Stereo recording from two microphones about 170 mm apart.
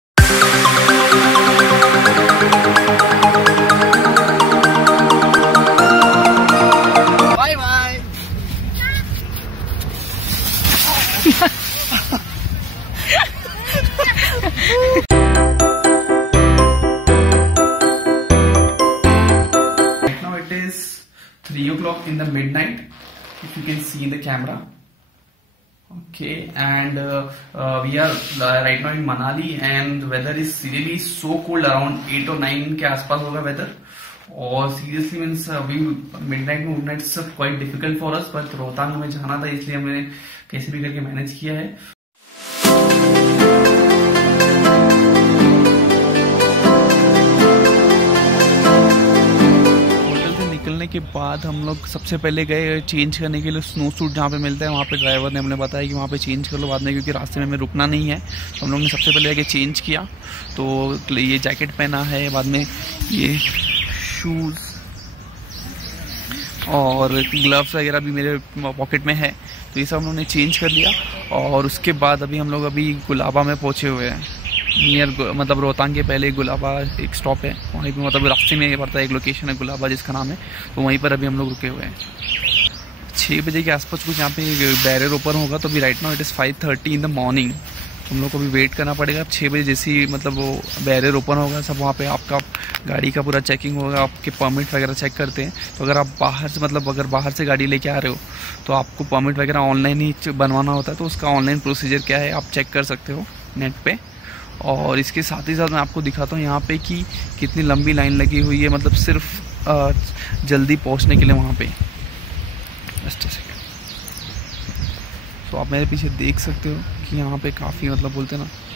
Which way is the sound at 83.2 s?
5° right (ahead or behind).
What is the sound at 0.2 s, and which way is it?
Music, centre (ahead or behind).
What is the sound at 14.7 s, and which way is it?
Music, 5° right (ahead or behind).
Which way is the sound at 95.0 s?
10° right (ahead or behind).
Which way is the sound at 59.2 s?
10° right (ahead or behind).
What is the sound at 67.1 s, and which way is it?
Speech, 10° right (ahead or behind).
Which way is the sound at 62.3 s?
30° right (ahead or behind).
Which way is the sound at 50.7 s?
10° right (ahead or behind).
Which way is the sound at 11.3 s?
10° left (ahead or behind).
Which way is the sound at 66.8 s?
20° right (ahead or behind).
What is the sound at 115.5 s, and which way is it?
Speech, 25° right (ahead or behind).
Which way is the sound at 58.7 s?
25° right (ahead or behind).